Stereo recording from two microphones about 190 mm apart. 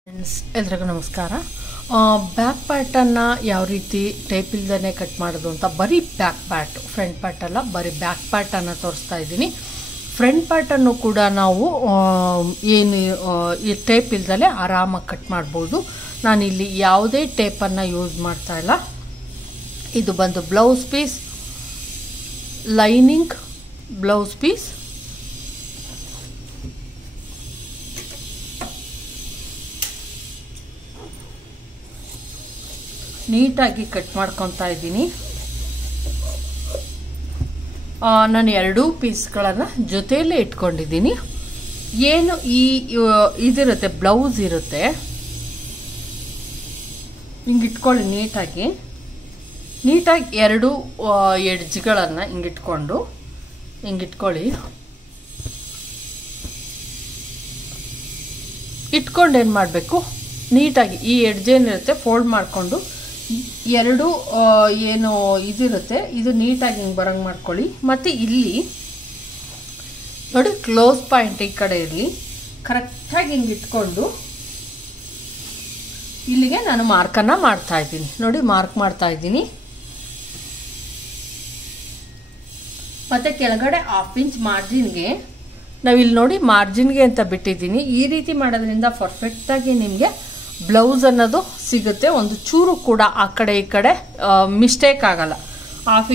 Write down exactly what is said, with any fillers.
ಎಲ್ರಿಗೂ ನಮಸ್ಕಾರ. ಬ್ಯಾಕ್ ಪ್ಯಾಟನ್ನು ಯಾವ ರೀತಿ ಟೇಪ್ ಇಲ್ದೇ ಕಟ್ ಮಾಡೋದು ಅಂತ ಬರೀ ಬ್ಯಾಕ್ ಪ್ಯಾಟ್, ಫ್ರಂಟ್ ಪ್ಯಾಟ್ ಅಲ್ಲ, ಬರೀ ಬ್ಯಾಕ್ ಪ್ಯಾಟನ್ನು ತೋರಿಸ್ತಾ ಇದ್ದೀನಿ. ಫ್ರಂಟ್ ಪ್ಯಾಟನ್ನು ಕೂಡ ನಾವು ಏನು ಈ ಟೇಪ್ ಇಲ್ದಲೆ ಆರಾಮಾಗಿ ಕಟ್ ಮಾಡ್ಬೋದು. ನಾನಿಲ್ಲಿ ಯಾವುದೇ ಟೇಪನ್ನು ಯೂಸ್ ಮಾಡ್ತಾ ಇಲ್ಲ. ಇದು ಬಂದು blouse piece, lining blouse piece, ನೀಟಾಗಿ ಕಟ್ ಮಾಡ್ಕೊತಾ ಇದ್ದೀನಿ. ನಾನು ಎರಡೂ ಪೀಸ್ಗಳನ್ನು ಜೊತೆಯಲ್ಲೇ ಇಟ್ಕೊಂಡಿದ್ದೀನಿ. ಏನು ಈ ಇದಿರುತ್ತೆ, ಬ್ಲೌಸ್ ಇರುತ್ತೆ, ಹಿಂಗೆ ಇಟ್ಕೊಳ್ಳಿ ನೀಟಾಗಿ. ನೀಟಾಗಿ ಎರಡು ಎಡ್ಜ್ಗಳನ್ನು ಹಿಂಗಿಟ್ಕೊಂಡು ಹಿಂಗಿಟ್ಕೊಳ್ಳಿ. ಇಟ್ಕೊಂಡು ಏನು ಮಾಡಬೇಕು, ನೀಟಾಗಿ ಈ ಎಡ್ಜ್ ಏನಿರುತ್ತೆ ಫೋಲ್ಡ್ ಮಾಡಿಕೊಂಡು ಎರಡು ಏನು ಇದಿರುತ್ತೆ ಇದು ನೀಟಾಗಿ ಹಿಂಗೆ ಬರಂಗೆ ಮಾಡ್ಕೊಳ್ಳಿ. ಮತ್ತು ಇಲ್ಲಿ ನೋಡಿ ಕ್ಲೋಸ್ ಪಾಯಿಂಟ್ ಈ ಕಡೆ ಇರಲಿ, ಕರೆಕ್ಟಾಗಿ ಹಿಂಗೆ ಇಟ್ಕೊಂಡು ಇಲ್ಲಿಗೆ ನಾನು ಮಾರ್ಕನ್ನು ಮಾಡ್ತಾ ಇದ್ದೀನಿ. ನೋಡಿ ಮಾರ್ಕ್ ಮಾಡ್ತಾ ಇದ್ದೀನಿ. ಮತ್ತು ಕೆಳಗಡೆ ಹಾಫ್ ಇಂಚ್ ಮಾರ್ಜಿನ್ಗೆ ನಾವಿಲ್ಲಿ ನೋಡಿ ಮಾರ್ಜಿನ್ಗೆ ಅಂತ ಬಿಟ್ಟಿದ್ದೀನಿ. ಈ ರೀತಿ ಮಾಡೋದ್ರಿಂದ ಪರ್ಫೆಕ್ಟಾಗಿ ನಿಮಗೆ ಬ್ಲೌಸ್ ಅನ್ನೋದು ಸಿಗುತ್ತೆ. ಒಂದು ಚೂರು ಕೂಡ ಆ ಕಡೆ ಈ ಕಡೆ ಮಿಸ್ಟೇಕ್ ಆಗಲ್ಲ. ಹಾಫ್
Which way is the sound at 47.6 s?
10° left (ahead or behind).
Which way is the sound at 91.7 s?
15° left (ahead or behind).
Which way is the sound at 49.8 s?
10° left (ahead or behind).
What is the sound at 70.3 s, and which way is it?
Speech, 5° left (ahead or behind).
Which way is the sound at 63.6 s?
15° left (ahead or behind).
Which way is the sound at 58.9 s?
Centre (ahead or behind).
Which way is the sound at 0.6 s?
5° right (ahead or behind).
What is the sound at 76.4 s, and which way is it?
Speech, 15° left (ahead or behind).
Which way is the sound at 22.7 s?
Centre (ahead or behind).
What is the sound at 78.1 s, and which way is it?
Speech, 15° left (ahead or behind).